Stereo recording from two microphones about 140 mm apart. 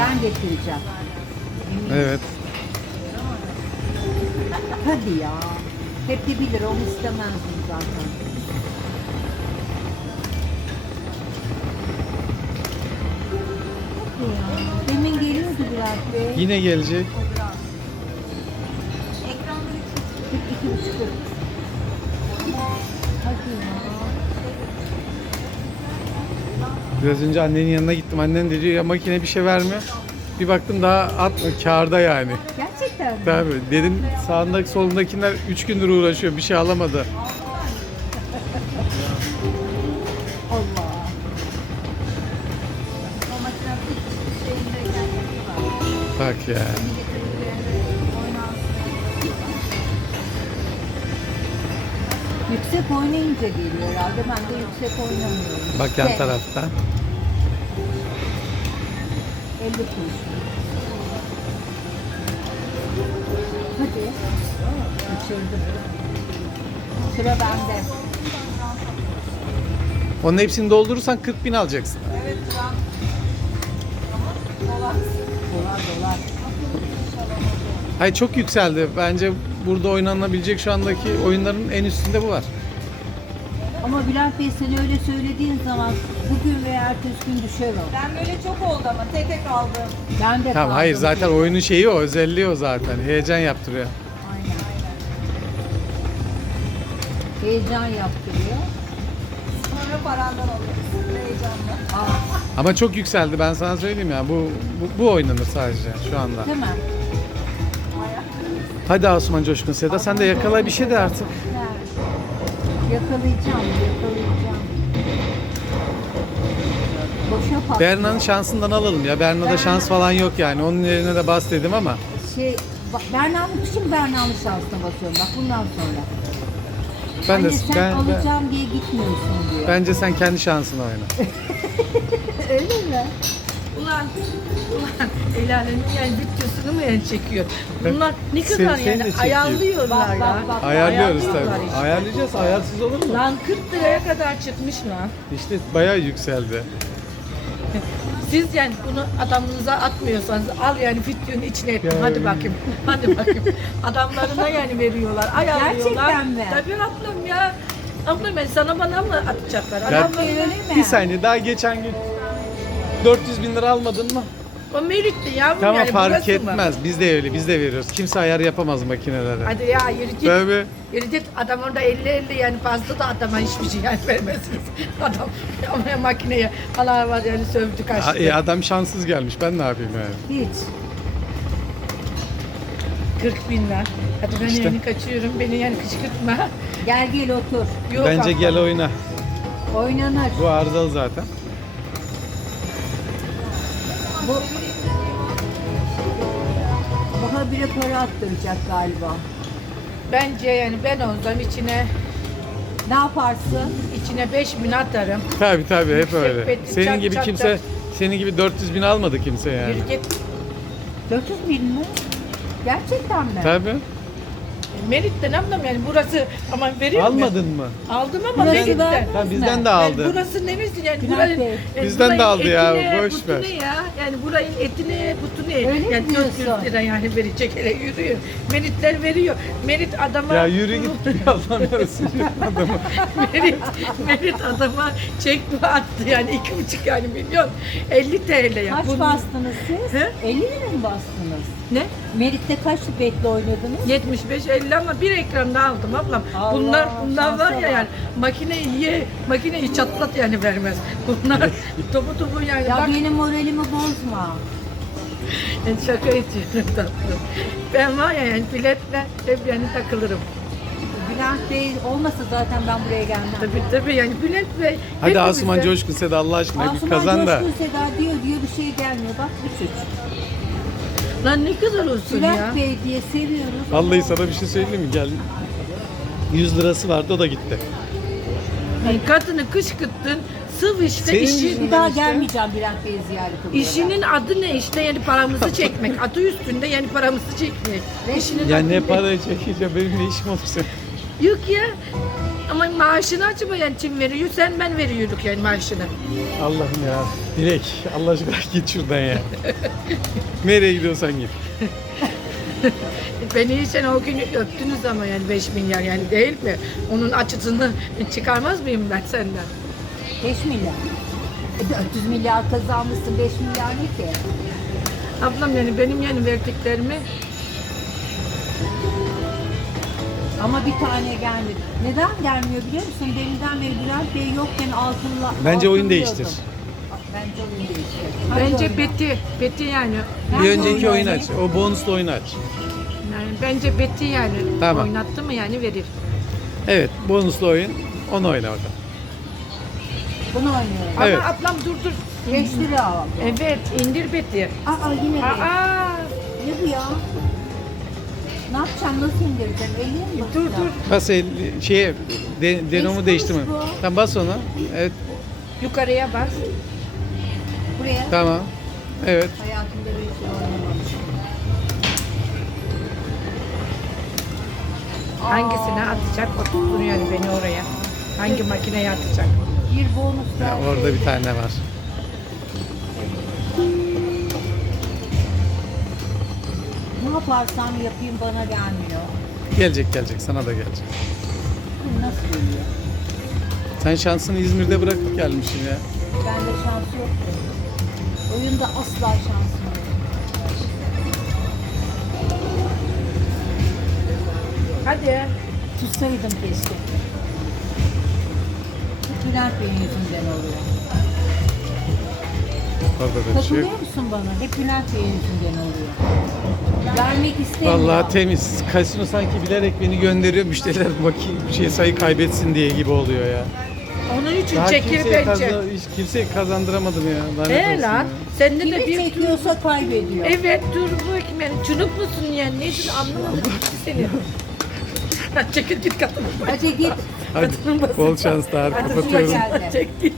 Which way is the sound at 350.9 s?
Centre (ahead or behind).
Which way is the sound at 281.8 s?
40° left (ahead or behind).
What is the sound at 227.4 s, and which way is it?
Speech, centre (ahead or behind).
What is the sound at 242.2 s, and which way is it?
Speech, 50° left (ahead or behind).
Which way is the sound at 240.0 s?
Centre (ahead or behind).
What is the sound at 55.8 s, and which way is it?
Speech, centre (ahead or behind).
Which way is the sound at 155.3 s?
5° left (ahead or behind).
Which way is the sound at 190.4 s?
Centre (ahead or behind).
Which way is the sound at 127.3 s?
10° right (ahead or behind).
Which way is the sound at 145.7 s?
Centre (ahead or behind).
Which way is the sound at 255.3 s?
Centre (ahead or behind).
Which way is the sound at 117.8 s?
10° right (ahead or behind).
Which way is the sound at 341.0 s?
5° right (ahead or behind).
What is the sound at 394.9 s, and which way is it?
Speech, 20° left (ahead or behind).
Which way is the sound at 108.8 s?
10° right (ahead or behind).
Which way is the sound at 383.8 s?
Centre (ahead or behind).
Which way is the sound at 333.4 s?
Centre (ahead or behind).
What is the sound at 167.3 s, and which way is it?
Speech, 5° right (ahead or behind).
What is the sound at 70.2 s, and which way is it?
Speech, 5° right (ahead or behind).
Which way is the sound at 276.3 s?
10° right (ahead or behind).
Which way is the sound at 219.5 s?
5° right (ahead or behind).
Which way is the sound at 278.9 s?
Centre (ahead or behind).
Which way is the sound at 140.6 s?
Centre (ahead or behind).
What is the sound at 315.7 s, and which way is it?
Speech, 5° left (ahead or behind).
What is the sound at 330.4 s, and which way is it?
A man's voice, 15° right (ahead or behind).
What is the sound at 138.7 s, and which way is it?
Speech, 10° left (ahead or behind).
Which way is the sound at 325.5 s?
15° right (ahead or behind).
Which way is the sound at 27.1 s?
5° right (ahead or behind).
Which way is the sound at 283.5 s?
5° right (ahead or behind).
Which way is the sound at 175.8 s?
5° left (ahead or behind).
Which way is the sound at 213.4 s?
5° right (ahead or behind).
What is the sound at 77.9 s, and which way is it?
Speech, 5° right (ahead or behind).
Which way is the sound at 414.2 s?
Centre (ahead or behind).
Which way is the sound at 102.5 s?
5° right (ahead or behind).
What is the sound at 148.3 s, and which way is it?
Speech, centre (ahead or behind).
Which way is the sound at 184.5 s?
5° right (ahead or behind).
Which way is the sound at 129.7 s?
10° right (ahead or behind).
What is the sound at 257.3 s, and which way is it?
Speech, 5° right (ahead or behind).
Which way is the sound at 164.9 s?
Centre (ahead or behind).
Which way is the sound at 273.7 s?
5° right (ahead or behind).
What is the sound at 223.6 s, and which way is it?
Speech, 5° left (ahead or behind).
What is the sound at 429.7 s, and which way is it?
A woman's voice, 10° right (ahead or behind).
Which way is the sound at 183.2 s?
Centre (ahead or behind).